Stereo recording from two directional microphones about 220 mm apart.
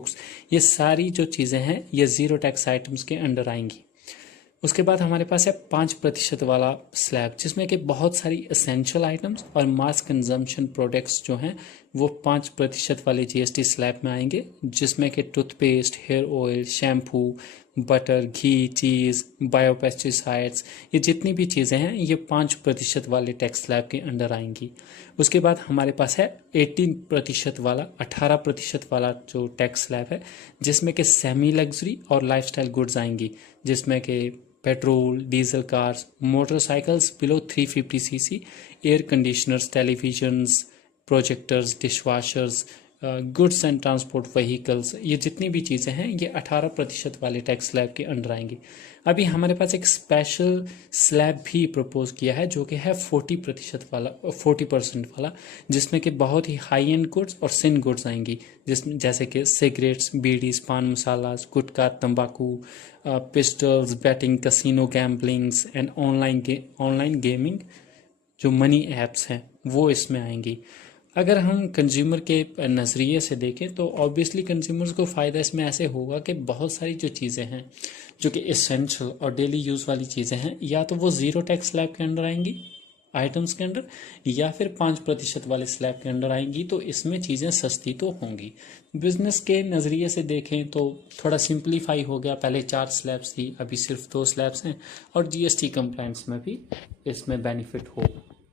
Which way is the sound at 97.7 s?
10° left (ahead or behind).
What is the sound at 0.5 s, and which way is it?
Speech, 45° left (ahead or behind).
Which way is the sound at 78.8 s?
30° left (ahead or behind).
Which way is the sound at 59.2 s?
45° left (ahead or behind).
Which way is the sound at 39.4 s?
45° left (ahead or behind).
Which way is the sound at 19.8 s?
45° left (ahead or behind).